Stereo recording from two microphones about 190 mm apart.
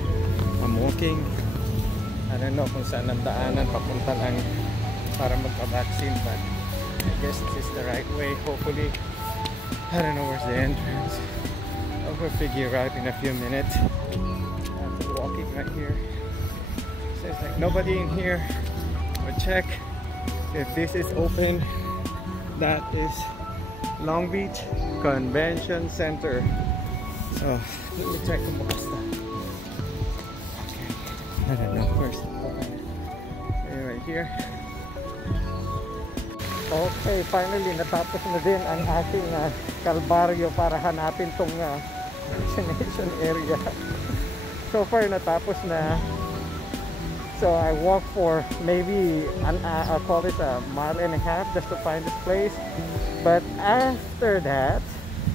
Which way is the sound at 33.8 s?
10° left (ahead or behind).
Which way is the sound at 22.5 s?
40° left (ahead or behind).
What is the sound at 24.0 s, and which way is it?
Speech, 5° left (ahead or behind).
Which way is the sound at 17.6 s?
Centre (ahead or behind).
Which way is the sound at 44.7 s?
5° left (ahead or behind).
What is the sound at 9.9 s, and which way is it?
Speech, centre (ahead or behind).